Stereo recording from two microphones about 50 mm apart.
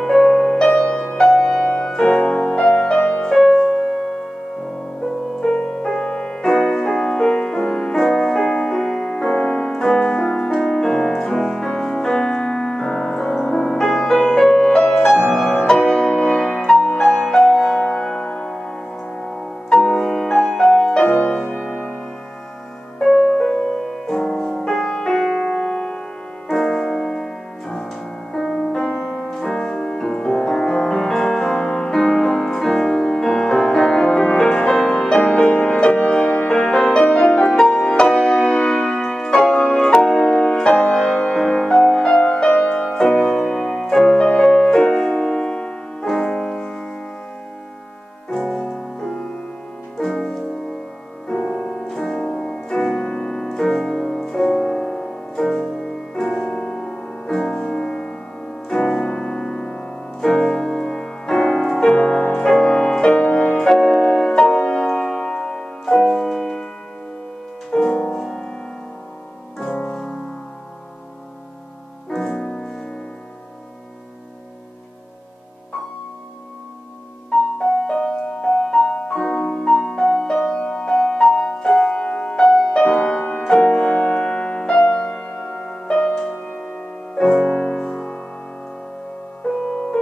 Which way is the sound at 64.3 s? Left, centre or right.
Centre.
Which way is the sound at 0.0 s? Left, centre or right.
Centre.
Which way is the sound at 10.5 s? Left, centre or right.
Centre.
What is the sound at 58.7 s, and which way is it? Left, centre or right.
Piano, centre.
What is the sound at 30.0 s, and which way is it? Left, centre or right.
Music, centre.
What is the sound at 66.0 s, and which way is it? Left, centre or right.
Music, centre.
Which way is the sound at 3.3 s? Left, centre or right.
Centre.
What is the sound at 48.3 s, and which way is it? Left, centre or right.
Piano, centre.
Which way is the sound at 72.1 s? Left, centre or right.
Centre.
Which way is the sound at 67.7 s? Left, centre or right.
Centre.